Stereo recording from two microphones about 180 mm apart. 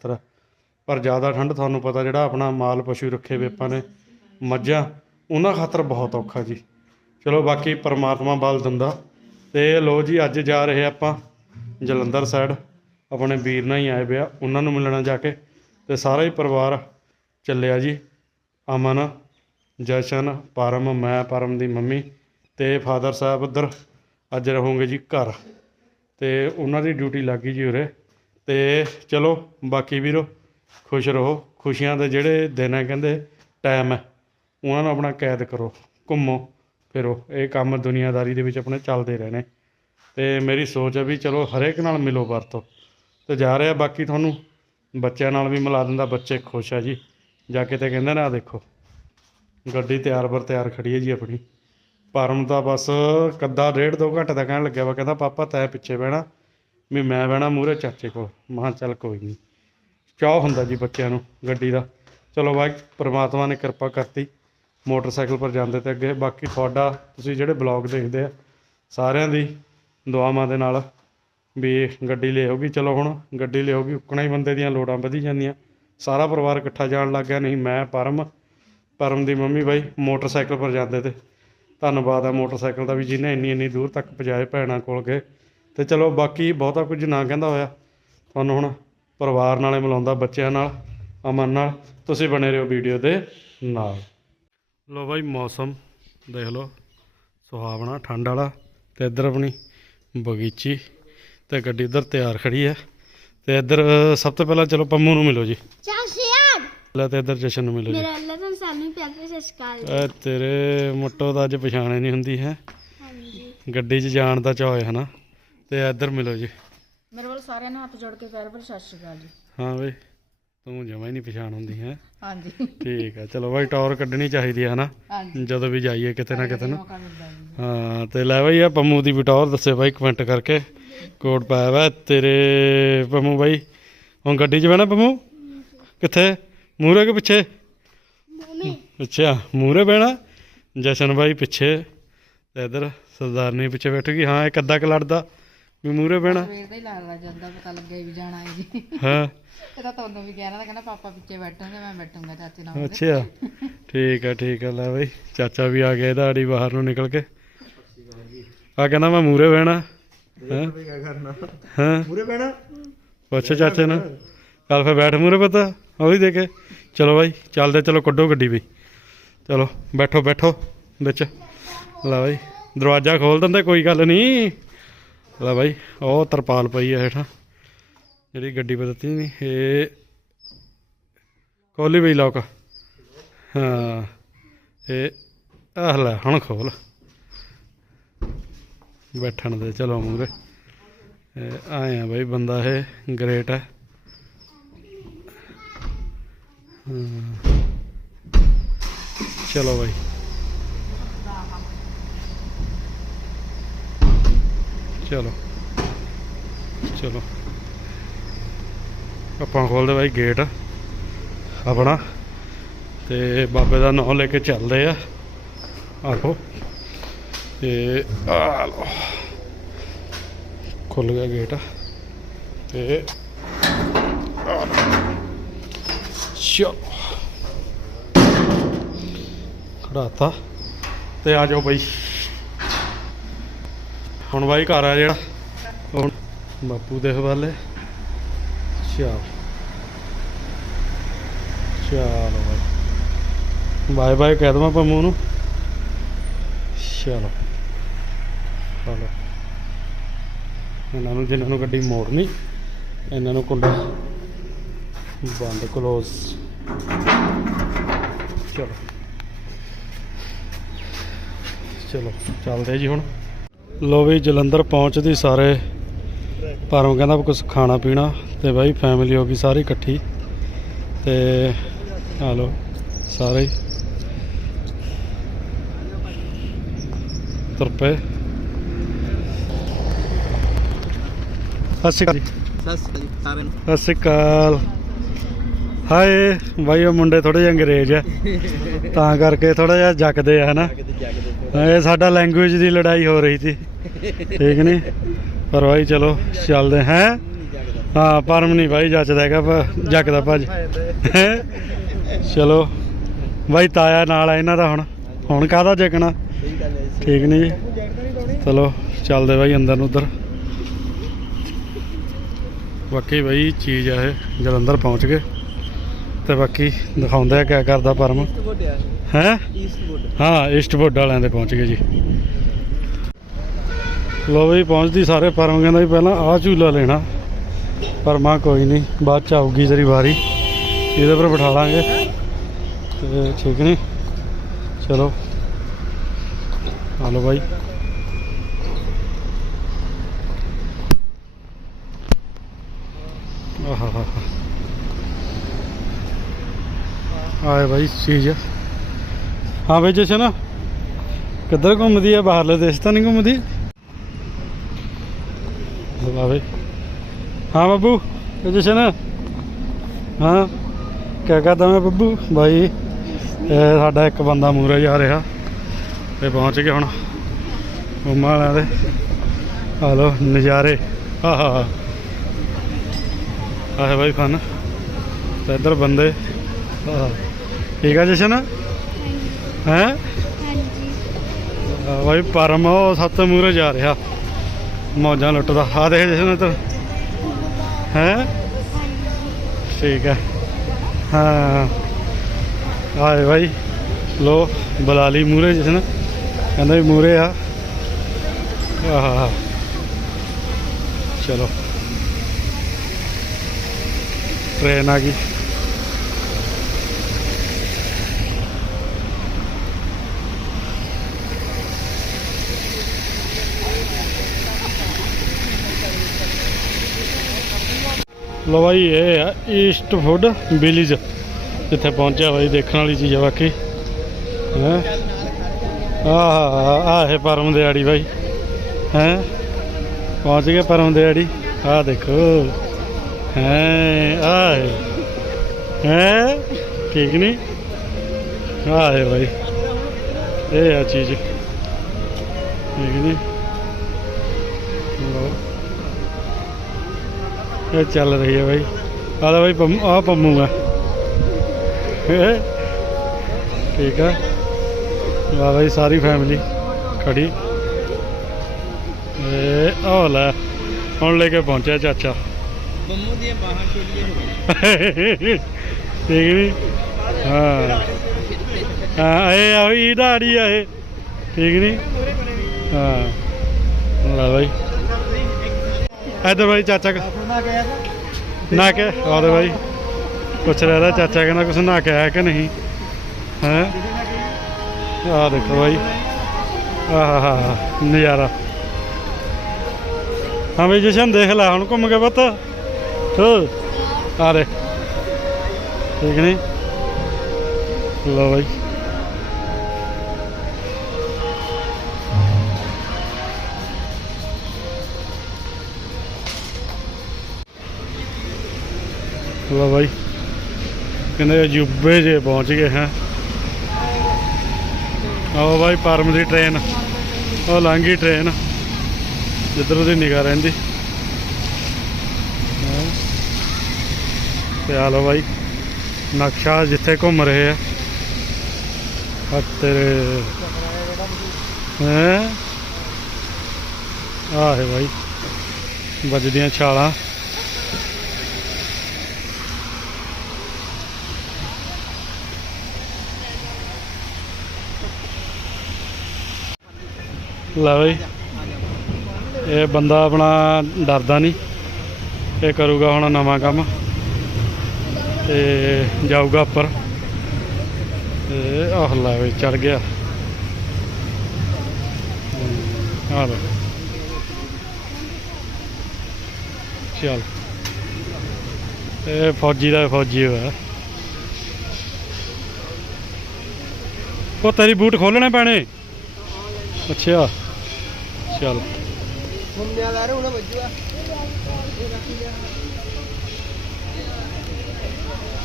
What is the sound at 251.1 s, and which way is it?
Speech, 15° right (ahead or behind).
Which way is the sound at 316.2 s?
10° right (ahead or behind).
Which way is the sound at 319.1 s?
5° right (ahead or behind).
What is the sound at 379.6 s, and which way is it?
Speech, 5° right (ahead or behind).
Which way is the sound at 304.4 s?
10° right (ahead or behind).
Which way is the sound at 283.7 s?
10° right (ahead or behind).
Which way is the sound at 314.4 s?
20° right (ahead or behind).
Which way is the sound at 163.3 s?
10° right (ahead or behind).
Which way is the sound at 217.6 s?
5° right (ahead or behind).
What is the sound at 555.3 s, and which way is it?
Speech, 5° right (ahead or behind).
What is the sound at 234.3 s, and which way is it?
Speech, 10° right (ahead or behind).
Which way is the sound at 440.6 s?
10° right (ahead or behind).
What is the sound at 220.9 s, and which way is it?
Speech, 5° left (ahead or behind).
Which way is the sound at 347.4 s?
15° right (ahead or behind).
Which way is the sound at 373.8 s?
Centre (ahead or behind).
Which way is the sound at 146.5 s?
30° right (ahead or behind).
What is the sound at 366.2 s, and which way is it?
A man's voice, 10° right (ahead or behind).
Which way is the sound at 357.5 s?
5° right (ahead or behind).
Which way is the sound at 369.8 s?
20° right (ahead or behind).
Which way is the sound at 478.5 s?
Centre (ahead or behind).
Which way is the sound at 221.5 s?
10° right (ahead or behind).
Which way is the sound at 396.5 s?
15° right (ahead or behind).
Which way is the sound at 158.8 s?
5° right (ahead or behind).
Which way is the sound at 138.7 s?
5° right (ahead or behind).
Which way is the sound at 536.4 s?
5° right (ahead or behind).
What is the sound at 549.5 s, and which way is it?
Speech, centre (ahead or behind).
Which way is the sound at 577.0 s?
5° right (ahead or behind).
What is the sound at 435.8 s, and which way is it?
Speech, 10° right (ahead or behind).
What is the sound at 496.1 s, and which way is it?
Speech, centre (ahead or behind).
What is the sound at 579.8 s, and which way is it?
Speech, 30° right (ahead or behind).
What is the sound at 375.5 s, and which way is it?
Speech, 10° left (ahead or behind).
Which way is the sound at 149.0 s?
Centre (ahead or behind).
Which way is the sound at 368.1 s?
10° right (ahead or behind).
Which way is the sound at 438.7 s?
5° right (ahead or behind).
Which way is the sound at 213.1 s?
10° right (ahead or behind).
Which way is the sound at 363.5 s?
5° left (ahead or behind).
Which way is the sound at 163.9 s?
10° right (ahead or behind).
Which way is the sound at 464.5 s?
5° right (ahead or behind).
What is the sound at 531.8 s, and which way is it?
Speech, 5° right (ahead or behind).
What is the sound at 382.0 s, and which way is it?
Speech, 10° right (ahead or behind).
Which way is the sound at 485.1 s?
Centre (ahead or behind).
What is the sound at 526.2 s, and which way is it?
Speech, 15° right (ahead or behind).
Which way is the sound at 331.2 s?
5° right (ahead or behind).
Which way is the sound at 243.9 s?
Centre (ahead or behind).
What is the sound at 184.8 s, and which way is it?
Bird, 10° right (ahead or behind).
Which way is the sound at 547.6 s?
Centre (ahead or behind).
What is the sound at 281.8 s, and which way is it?
Speech, 25° right (ahead or behind).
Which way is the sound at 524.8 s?
10° right (ahead or behind).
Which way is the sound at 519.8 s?
Centre (ahead or behind).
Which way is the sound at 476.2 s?
Centre (ahead or behind).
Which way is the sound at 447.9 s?
10° right (ahead or behind).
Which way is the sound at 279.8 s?
50° left (ahead or behind).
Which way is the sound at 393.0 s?
10° right (ahead or behind).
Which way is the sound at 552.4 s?
Centre (ahead or behind).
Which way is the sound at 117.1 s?
40° right (ahead or behind).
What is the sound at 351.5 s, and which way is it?
A man's voice, 10° right (ahead or behind).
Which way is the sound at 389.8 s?
5° right (ahead or behind).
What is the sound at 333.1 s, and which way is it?
Music, centre (ahead or behind).